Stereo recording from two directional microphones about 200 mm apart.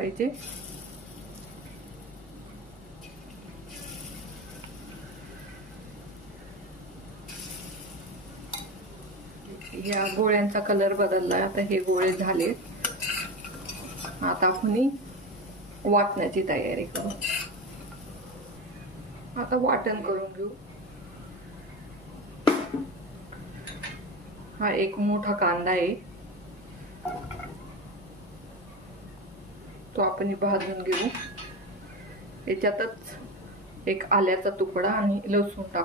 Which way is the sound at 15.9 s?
40° right (ahead or behind).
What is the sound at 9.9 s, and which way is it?
Speech, 40° right (ahead or behind).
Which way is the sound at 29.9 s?
50° right (ahead or behind).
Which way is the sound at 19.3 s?
45° right (ahead or behind).